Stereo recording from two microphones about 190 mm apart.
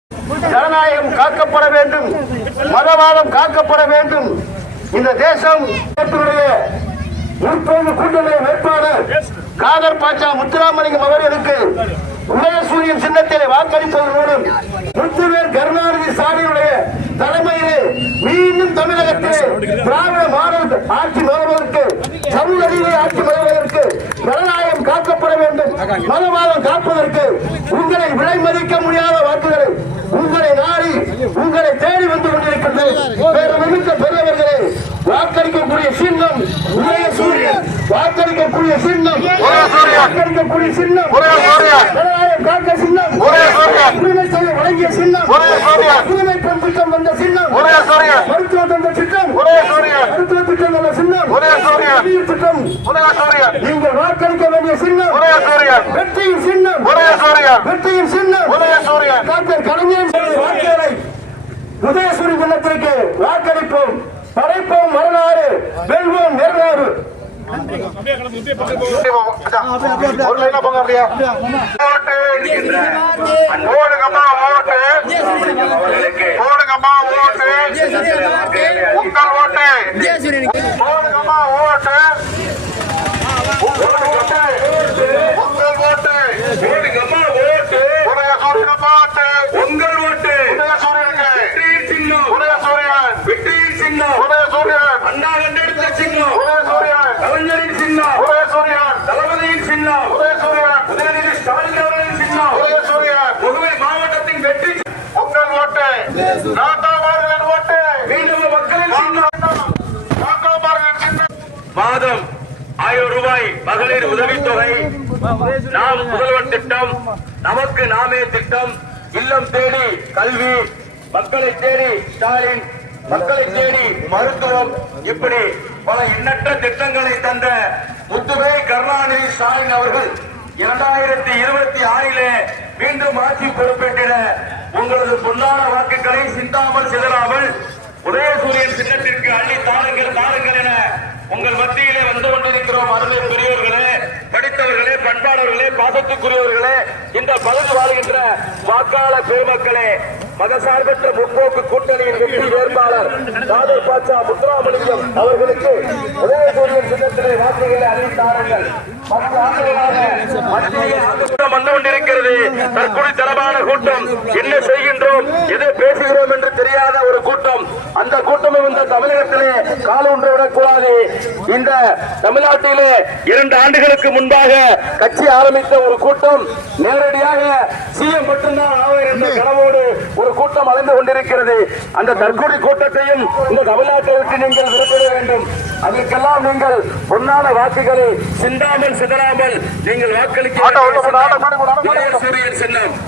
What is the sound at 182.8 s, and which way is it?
A man's voice, 50° right (ahead or behind).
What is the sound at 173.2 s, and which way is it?
A man's voice, 50° right (ahead or behind).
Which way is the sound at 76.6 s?
Centre (ahead or behind).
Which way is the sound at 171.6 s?
25° right (ahead or behind).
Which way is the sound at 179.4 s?
40° right (ahead or behind).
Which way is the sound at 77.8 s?
55° left (ahead or behind).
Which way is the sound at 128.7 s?
15° right (ahead or behind).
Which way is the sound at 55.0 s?
15° left (ahead or behind).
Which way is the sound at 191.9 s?
60° right (ahead or behind).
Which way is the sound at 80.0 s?
65° left (ahead or behind).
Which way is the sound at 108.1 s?
25° right (ahead or behind).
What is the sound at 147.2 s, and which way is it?
Speech, 35° right (ahead or behind).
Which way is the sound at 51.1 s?
15° left (ahead or behind).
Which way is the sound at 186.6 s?
10° right (ahead or behind).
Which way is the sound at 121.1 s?
30° right (ahead or behind).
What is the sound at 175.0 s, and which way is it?
A man's voice, 20° right (ahead or behind).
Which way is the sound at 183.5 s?
35° right (ahead or behind).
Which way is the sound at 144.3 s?
65° right (ahead or behind).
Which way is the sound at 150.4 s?
40° right (ahead or behind).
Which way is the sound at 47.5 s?
15° left (ahead or behind).